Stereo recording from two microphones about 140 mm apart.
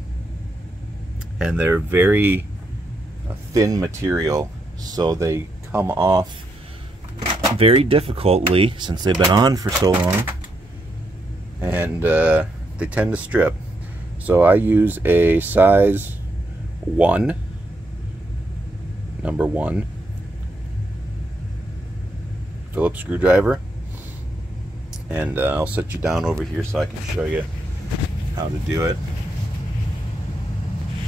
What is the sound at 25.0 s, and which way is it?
Speech, 10° right (ahead or behind).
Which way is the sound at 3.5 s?
25° right (ahead or behind).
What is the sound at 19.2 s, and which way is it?
Speech, 10° right (ahead or behind).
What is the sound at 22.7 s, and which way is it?
Speech, 10° right (ahead or behind).